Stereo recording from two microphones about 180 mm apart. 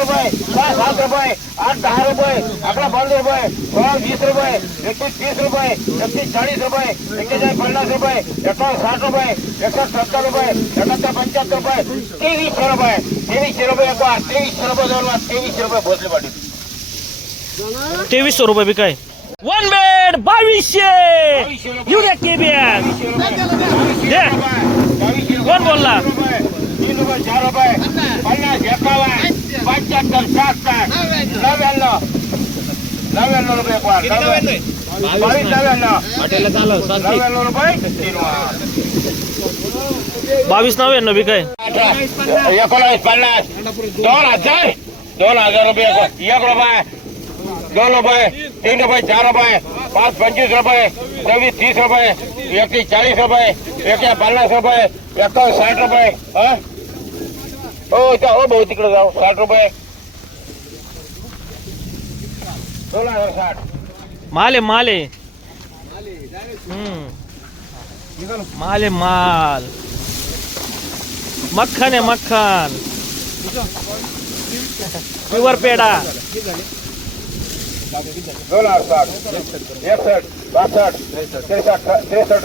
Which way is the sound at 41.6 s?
30° right (ahead or behind).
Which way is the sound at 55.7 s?
50° right (ahead or behind).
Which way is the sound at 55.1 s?
20° right (ahead or behind).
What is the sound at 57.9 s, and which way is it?
A man's voice, 40° right (ahead or behind).